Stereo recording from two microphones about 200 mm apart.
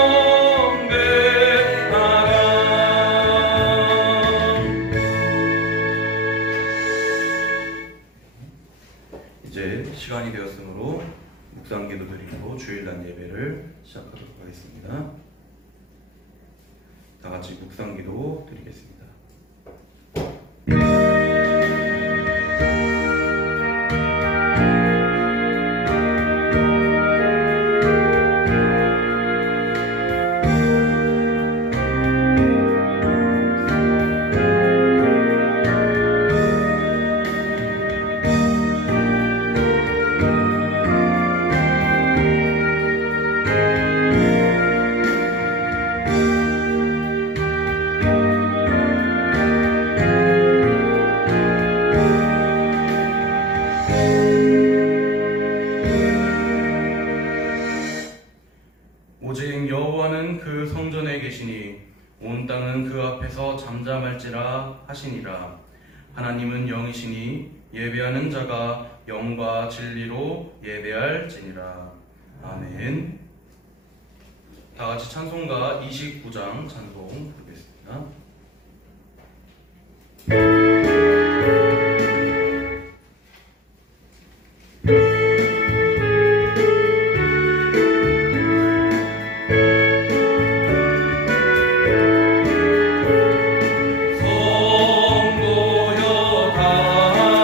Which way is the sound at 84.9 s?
60° right (ahead or behind).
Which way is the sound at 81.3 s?
65° right (ahead or behind).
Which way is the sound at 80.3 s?
65° right (ahead or behind).